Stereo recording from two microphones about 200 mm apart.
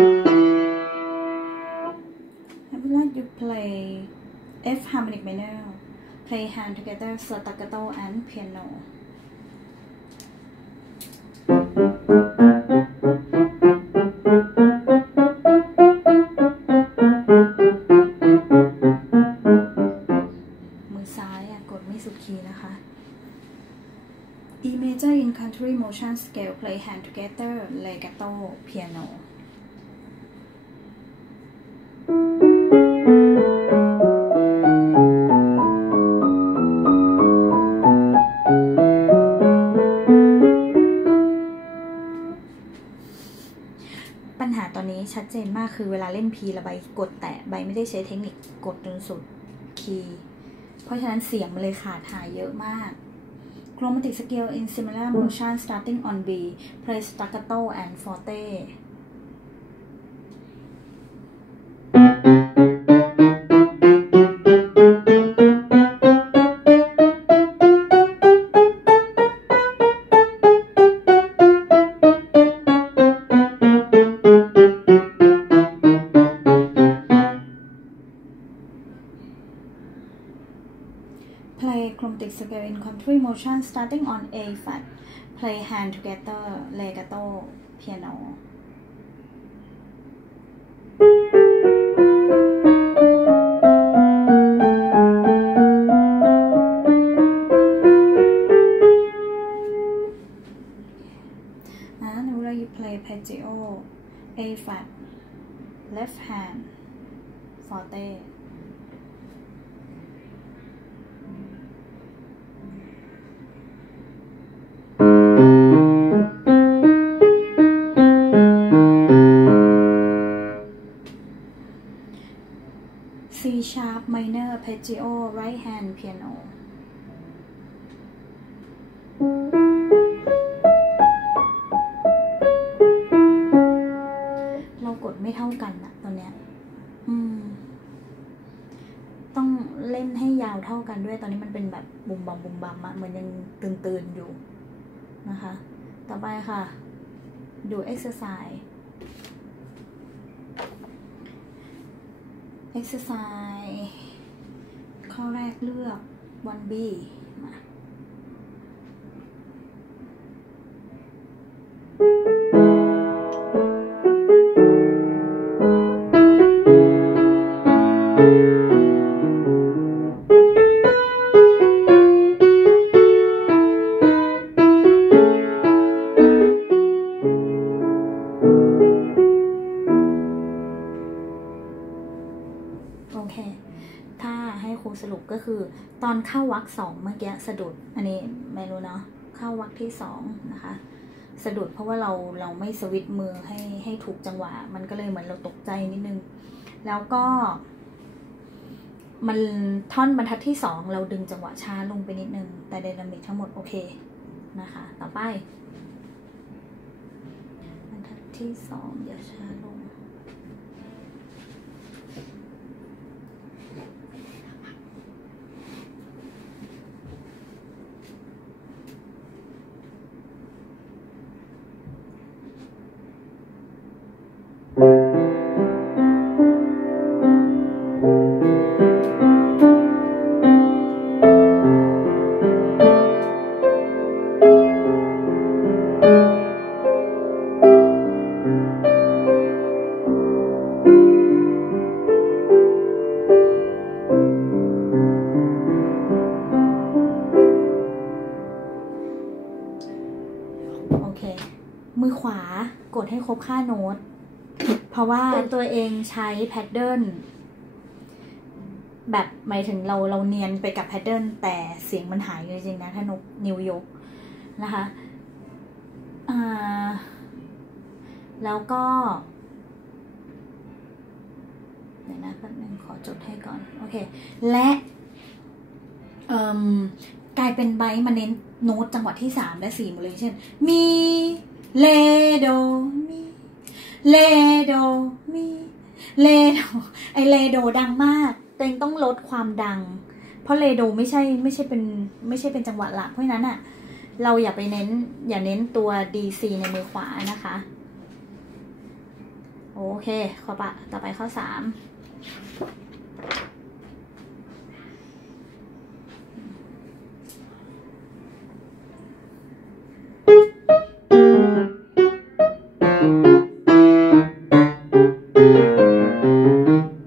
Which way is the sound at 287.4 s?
25° right (ahead or behind).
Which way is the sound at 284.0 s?
25° right (ahead or behind).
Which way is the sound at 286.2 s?
25° right (ahead or behind).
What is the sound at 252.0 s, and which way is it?
A woman's voice, 15° right (ahead or behind).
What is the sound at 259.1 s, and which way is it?
A woman's voice, 10° right (ahead or behind).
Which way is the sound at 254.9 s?
10° right (ahead or behind).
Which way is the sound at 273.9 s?
15° right (ahead or behind).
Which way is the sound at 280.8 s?
30° right (ahead or behind).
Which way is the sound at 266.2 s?
5° right (ahead or behind).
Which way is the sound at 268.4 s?
5° right (ahead or behind).